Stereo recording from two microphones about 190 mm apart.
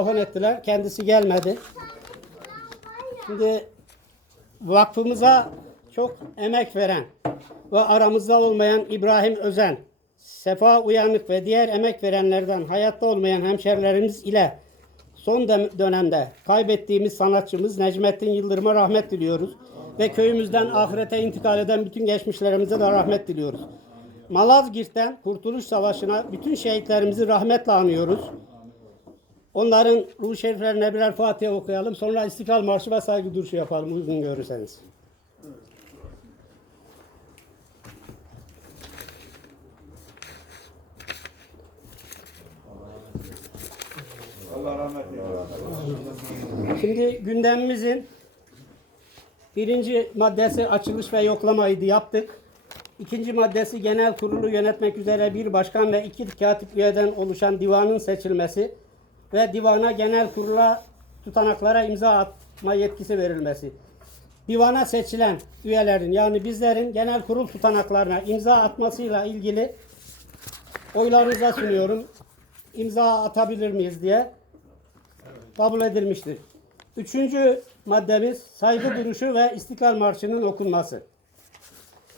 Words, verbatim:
Telefon ettiler. Kendisi gelmedi. Şimdi vakfımıza çok emek veren ve aramızda olmayan İbrahim Özen, Sefa Uyanık ve diğer emek verenlerden hayatta olmayan hemşerilerimiz ile son dönemde kaybettiğimiz sanatçımız Necmettin Yıldırım'a rahmet diliyoruz. Ve köyümüzden ahirete intikal eden bütün geçmişlerimize de rahmet diliyoruz. Malazgirt'ten Kurtuluş Savaşı'na bütün şehitlerimizi rahmetle anıyoruz. Onların ruh şeriflerine birer Fatiha okuyalım. Sonra İstiklal Marşı ve saygı duruşu yapalım uygun görürseniz. Allah rahmet eylesin. Şimdi gündemimizin birinci maddesi açılış ve yoklamaydı, yaptık. İkinci maddesi genel kurulu yönetmek üzere bir başkan ve iki katip üyeden oluşan divanın seçilmesi ve divana genel kurula tutanaklara imza atma yetkisi verilmesi. Divana seçilen üyelerin yani bizlerin genel kurul tutanaklarına imza atmasıyla ilgili oylarınıza sunuyorum. İmza atabilir miyiz diye kabul edilmiştir. Üçüncü maddemiz saygı duruşu ve İstiklal Marşı'nın okunması.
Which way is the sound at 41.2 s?
60° left (ahead or behind).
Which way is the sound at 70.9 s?
50° left (ahead or behind).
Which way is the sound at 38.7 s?
60° left (ahead or behind).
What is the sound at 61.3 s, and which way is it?
Speech, 55° left (ahead or behind).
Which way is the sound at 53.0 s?
55° left (ahead or behind).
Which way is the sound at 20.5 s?
45° left (ahead or behind).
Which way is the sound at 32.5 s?
45° left (ahead or behind).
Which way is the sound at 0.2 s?
90° left.